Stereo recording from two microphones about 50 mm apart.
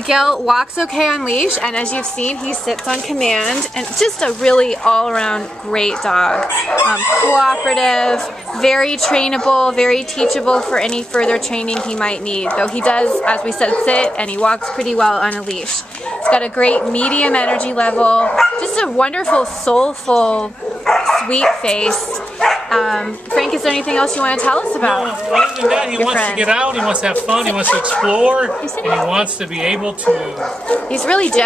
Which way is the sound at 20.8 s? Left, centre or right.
Centre.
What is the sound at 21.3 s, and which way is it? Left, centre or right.
Speech, centre.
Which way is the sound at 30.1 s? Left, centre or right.
Left.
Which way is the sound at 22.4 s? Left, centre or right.
Centre.